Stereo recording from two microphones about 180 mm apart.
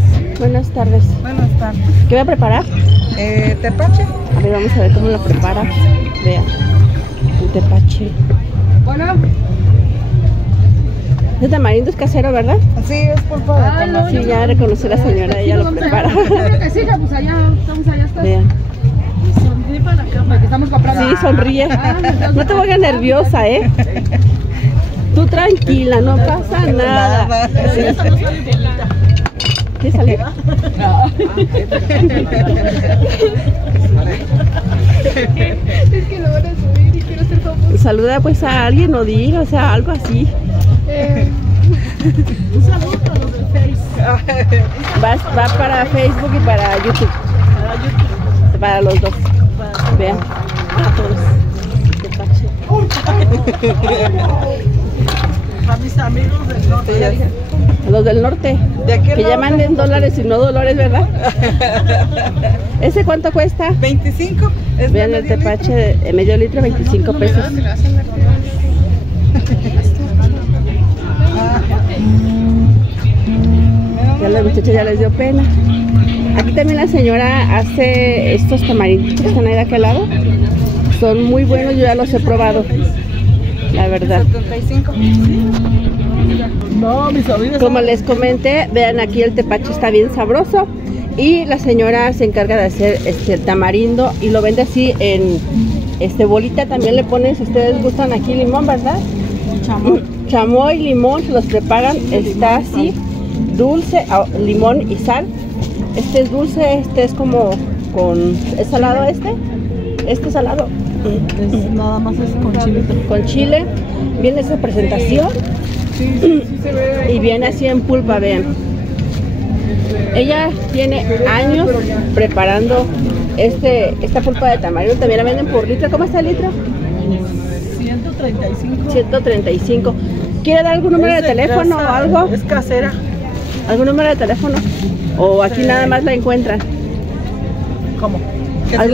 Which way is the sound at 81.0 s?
25° right (ahead or behind).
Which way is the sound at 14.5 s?
Centre (ahead or behind).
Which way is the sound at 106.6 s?
Centre (ahead or behind).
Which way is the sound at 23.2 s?
5° right (ahead or behind).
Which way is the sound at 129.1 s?
5° left (ahead or behind).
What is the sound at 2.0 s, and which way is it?
Speech, 5° left (ahead or behind).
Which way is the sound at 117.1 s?
40° right (ahead or behind).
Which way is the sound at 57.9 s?
Centre (ahead or behind).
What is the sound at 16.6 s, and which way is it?
A woman's voice, 60° right (ahead or behind).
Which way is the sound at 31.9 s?
65° left (ahead or behind).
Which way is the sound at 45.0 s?
Centre (ahead or behind).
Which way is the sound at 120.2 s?
Centre (ahead or behind).